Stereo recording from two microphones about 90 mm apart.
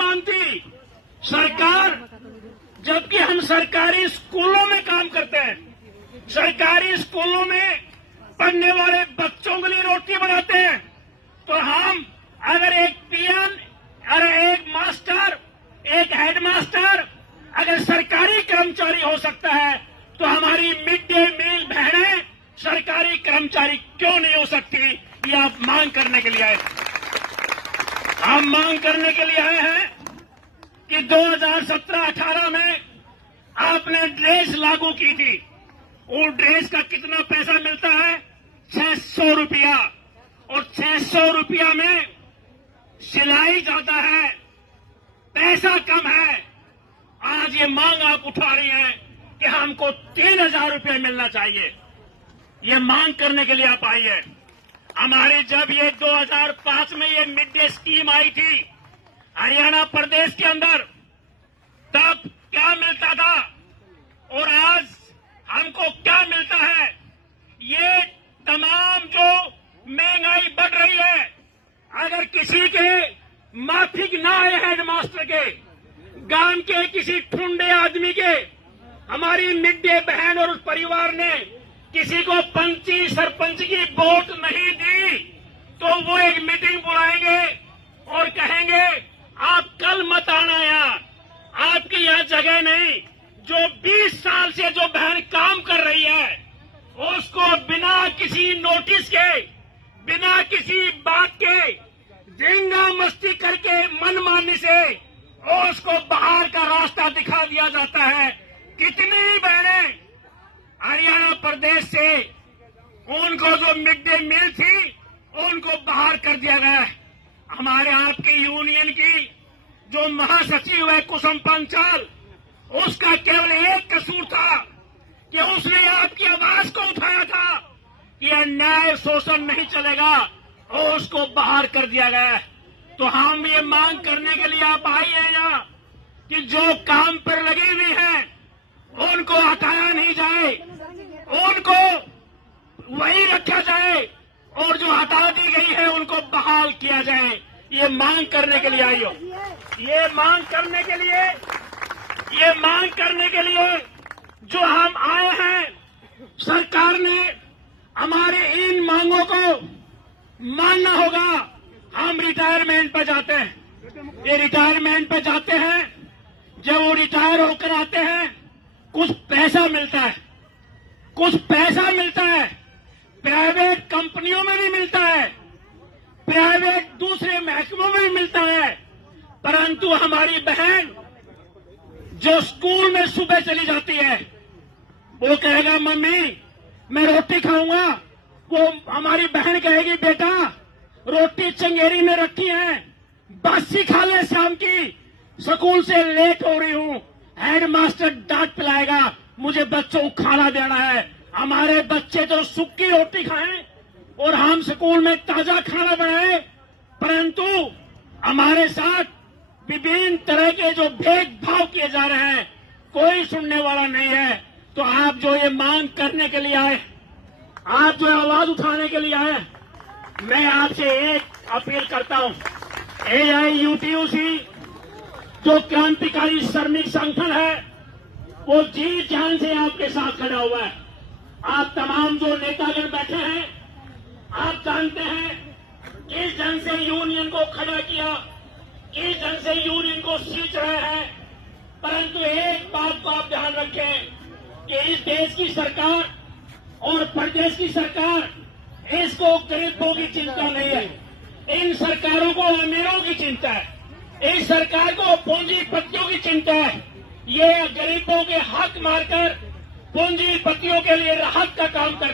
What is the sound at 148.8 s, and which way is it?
A man's voice, 30° left (ahead or behind).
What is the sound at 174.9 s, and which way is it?
A man's voice, 55° left (ahead or behind).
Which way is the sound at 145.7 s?
35° left (ahead or behind).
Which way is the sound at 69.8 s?
20° left (ahead or behind).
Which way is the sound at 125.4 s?
45° left (ahead or behind).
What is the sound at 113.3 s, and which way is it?
Speech, 35° left (ahead or behind).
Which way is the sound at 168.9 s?
45° left (ahead or behind).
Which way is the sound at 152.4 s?
25° left (ahead or behind).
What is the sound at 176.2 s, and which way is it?
A man's voice, 50° left (ahead or behind).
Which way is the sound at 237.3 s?
20° right (ahead or behind).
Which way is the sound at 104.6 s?
35° left (ahead or behind).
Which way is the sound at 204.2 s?
55° left (ahead or behind).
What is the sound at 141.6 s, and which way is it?
A man's voice, 40° left (ahead or behind).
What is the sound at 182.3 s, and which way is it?
A man's voice, 55° left (ahead or behind).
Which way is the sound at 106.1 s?
45° left (ahead or behind).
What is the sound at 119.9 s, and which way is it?
A man's voice, 35° left (ahead or behind).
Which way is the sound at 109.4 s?
35° left (ahead or behind).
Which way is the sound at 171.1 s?
45° left (ahead or behind).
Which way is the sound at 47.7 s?
25° left (ahead or behind).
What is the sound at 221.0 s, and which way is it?
Speech, 35° left (ahead or behind).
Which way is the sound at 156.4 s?
60° left (ahead or behind).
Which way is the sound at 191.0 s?
50° left (ahead or behind).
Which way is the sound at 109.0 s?
50° left (ahead or behind).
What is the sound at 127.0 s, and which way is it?
A man's voice, 30° left (ahead or behind).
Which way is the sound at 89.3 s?
10° right (ahead or behind).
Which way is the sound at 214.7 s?
60° left (ahead or behind).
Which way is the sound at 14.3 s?
20° left (ahead or behind).